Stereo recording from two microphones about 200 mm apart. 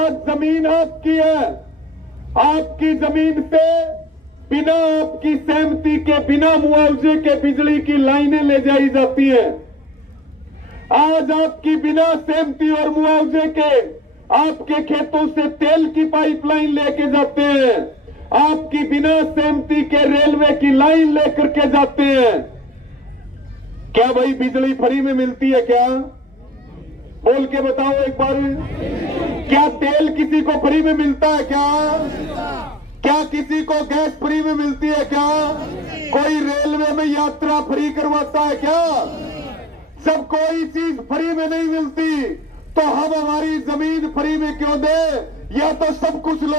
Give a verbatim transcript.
जमीन आपकी है, आपकी जमीन पे बिना आपकी सहमति के, बिना मुआवजे के बिजली की लाइनें ले जाई जाती है। आज आपकी बिना सहमति और मुआवजे के आपके खेतों से तेल की पाइपलाइन लेके जाते हैं, आपकी बिना सहमति के रेलवे की लाइन लेकर के जाते हैं। क्या भाई बिजली फ्री में मिलती है क्या? बोल के बताओ एक बार। क्या तेल किसी को फ्री में मिलता है क्या? क्या किसी को गैस फ्री में मिलती है क्या? कोई रेलवे में यात्रा फ्री करवाता है क्या? जब कोई चीज फ्री में नहीं मिलती तो हम हमारी जमीन फ्री में क्यों दे? या तो सब कुछ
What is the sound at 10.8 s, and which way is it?
Speech, 35° right (ahead or behind).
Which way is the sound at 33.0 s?
40° right (ahead or behind).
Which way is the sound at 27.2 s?
40° right (ahead or behind).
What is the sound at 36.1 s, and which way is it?
A man's voice, 40° right (ahead or behind).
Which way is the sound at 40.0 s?
40° right (ahead or behind).